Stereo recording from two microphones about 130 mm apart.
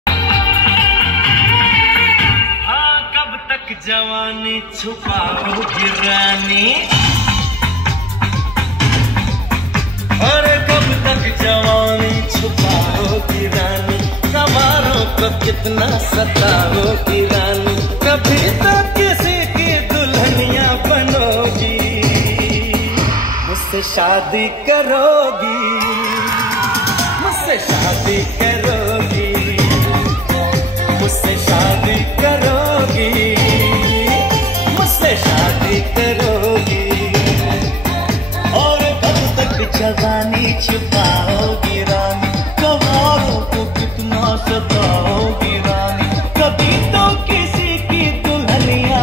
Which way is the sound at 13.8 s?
40° right (ahead or behind).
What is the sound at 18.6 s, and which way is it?
Music, 20° right (ahead or behind).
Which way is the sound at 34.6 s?
60° right (ahead or behind).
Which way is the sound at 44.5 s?
10° right (ahead or behind).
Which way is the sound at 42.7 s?
65° left (ahead or behind).